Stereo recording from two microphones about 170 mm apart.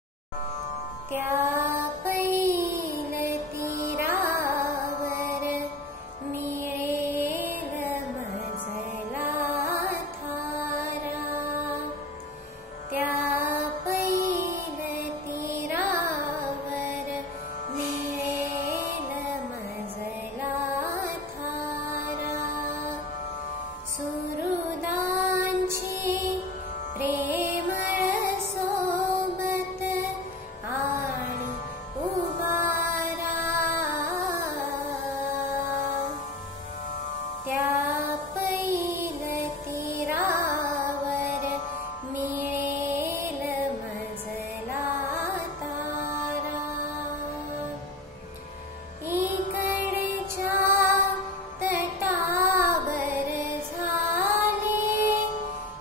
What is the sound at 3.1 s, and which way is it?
Music, 15° right (ahead or behind).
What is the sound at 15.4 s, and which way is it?
Music, 15° right (ahead or behind).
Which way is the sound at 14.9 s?
60° left (ahead or behind).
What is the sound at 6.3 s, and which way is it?
Music, 15° right (ahead or behind).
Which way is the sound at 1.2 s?
15° right (ahead or behind).